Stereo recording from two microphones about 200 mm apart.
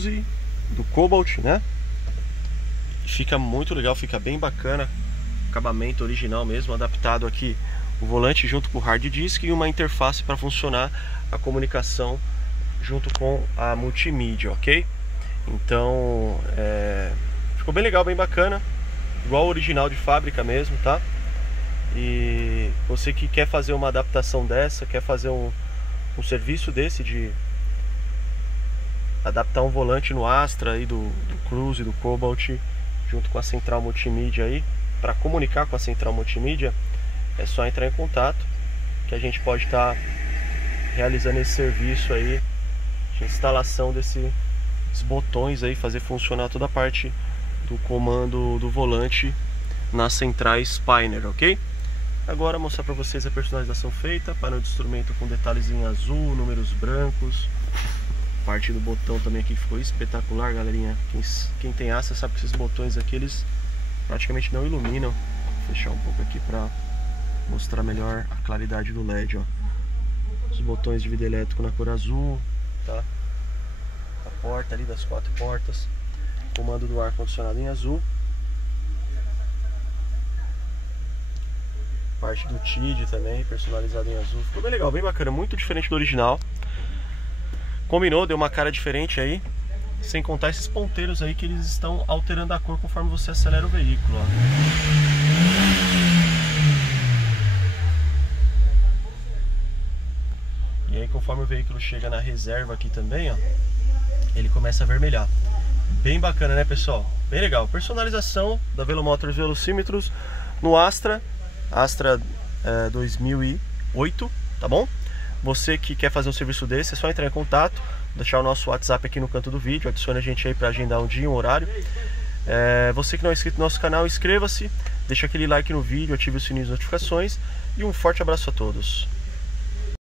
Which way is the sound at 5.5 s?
Centre (ahead or behind).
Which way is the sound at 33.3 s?
5° left (ahead or behind).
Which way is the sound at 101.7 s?
5° left (ahead or behind).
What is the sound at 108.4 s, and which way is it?
A man's voice, 10° left (ahead or behind).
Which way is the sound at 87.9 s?
5° left (ahead or behind).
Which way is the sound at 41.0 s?
10° left (ahead or behind).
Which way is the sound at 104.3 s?
10° left (ahead or behind).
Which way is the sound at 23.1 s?
5° left (ahead or behind).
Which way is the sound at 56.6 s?
10° left (ahead or behind).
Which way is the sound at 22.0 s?
5° left (ahead or behind).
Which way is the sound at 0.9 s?
55° left (ahead or behind).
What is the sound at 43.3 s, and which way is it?
Speech, 10° left (ahead or behind).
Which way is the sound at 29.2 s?
10° left (ahead or behind).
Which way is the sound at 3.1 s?
30° left (ahead or behind).